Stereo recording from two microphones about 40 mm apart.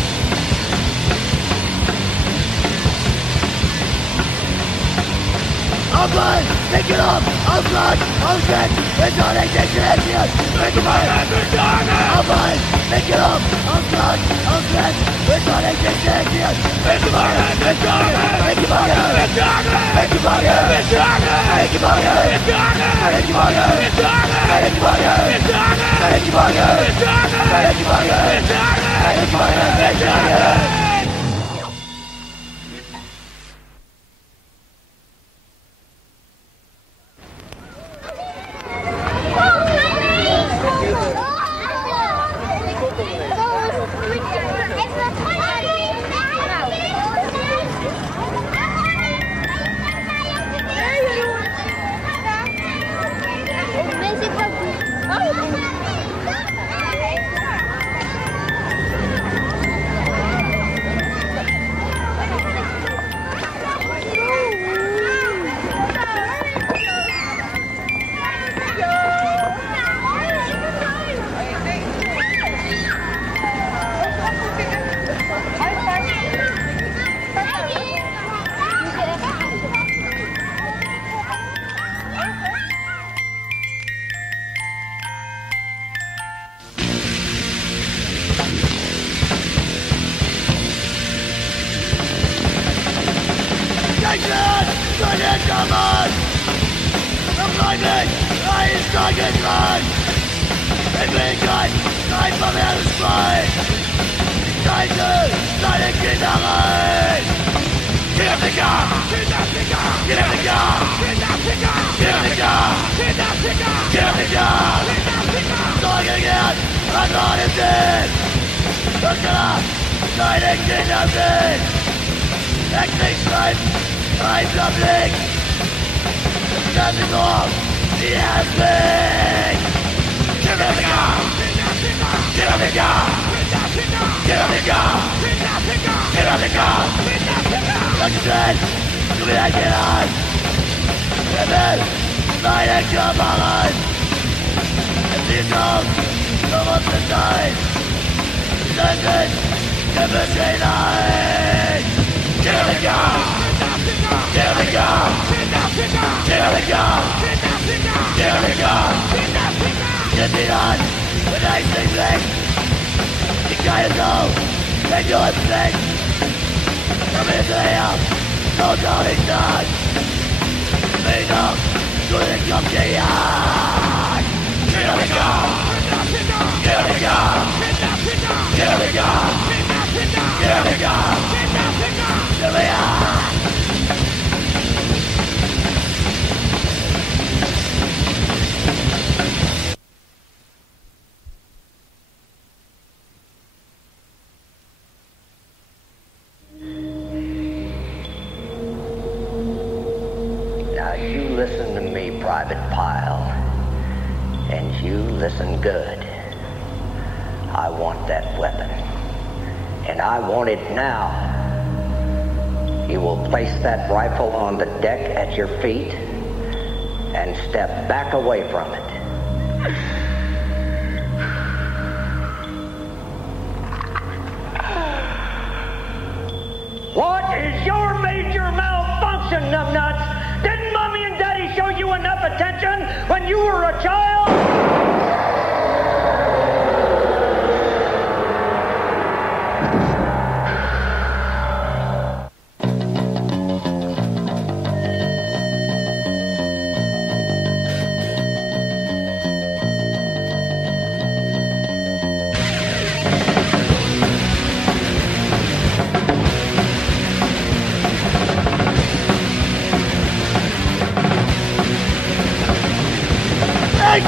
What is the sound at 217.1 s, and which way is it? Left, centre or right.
Speech, right.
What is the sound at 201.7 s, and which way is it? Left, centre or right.
Music, right.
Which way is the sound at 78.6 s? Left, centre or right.
Centre.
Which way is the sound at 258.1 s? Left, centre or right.
Right.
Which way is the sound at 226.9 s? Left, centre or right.
Right.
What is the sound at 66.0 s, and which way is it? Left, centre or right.
Music, right.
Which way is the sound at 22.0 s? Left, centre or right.
Centre.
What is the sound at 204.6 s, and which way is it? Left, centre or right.
Speech, right.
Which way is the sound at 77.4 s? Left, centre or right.
Right.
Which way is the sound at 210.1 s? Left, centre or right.
Right.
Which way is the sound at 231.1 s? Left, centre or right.
Right.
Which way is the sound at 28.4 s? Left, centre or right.
Centre.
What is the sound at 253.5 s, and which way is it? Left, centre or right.
Music, right.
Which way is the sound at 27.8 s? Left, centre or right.
Right.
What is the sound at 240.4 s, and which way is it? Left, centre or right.
Music, right.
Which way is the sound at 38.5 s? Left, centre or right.
Right.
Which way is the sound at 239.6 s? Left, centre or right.
Right.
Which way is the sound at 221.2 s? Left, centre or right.
Right.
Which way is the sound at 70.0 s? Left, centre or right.
Right.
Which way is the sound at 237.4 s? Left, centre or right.
Right.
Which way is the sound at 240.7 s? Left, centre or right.
Right.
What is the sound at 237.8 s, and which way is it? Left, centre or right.
Vehicle, right.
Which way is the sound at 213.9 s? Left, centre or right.
Centre.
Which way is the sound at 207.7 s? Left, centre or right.
Right.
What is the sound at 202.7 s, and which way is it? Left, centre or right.
Speech, right.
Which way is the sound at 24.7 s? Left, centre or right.
Right.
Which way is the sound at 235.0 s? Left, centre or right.
Right.